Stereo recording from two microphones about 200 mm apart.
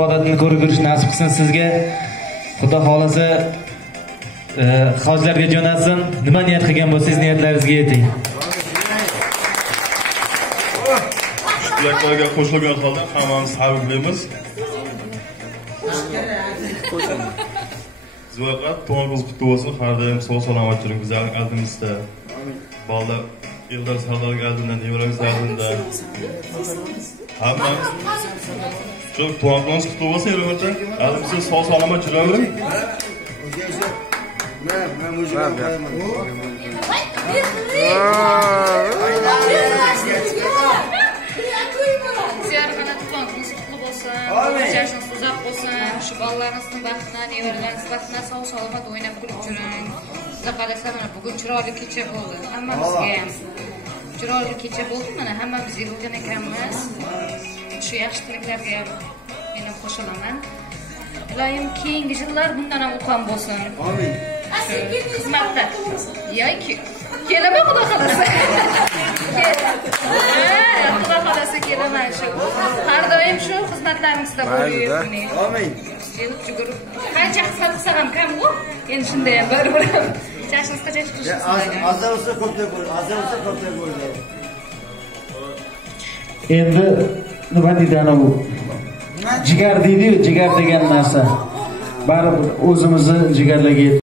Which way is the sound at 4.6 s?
80° left.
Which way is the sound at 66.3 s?
65° left (ahead or behind).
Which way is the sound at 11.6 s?
80° left.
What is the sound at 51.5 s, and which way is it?
A woman's voice, 50° left (ahead or behind).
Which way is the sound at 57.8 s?
50° left (ahead or behind).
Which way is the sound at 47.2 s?
60° left (ahead or behind).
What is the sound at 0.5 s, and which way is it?
A man's voice, 65° left (ahead or behind).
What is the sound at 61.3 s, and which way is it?
A woman's voice, 55° left (ahead or behind).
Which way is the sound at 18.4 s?
65° left (ahead or behind).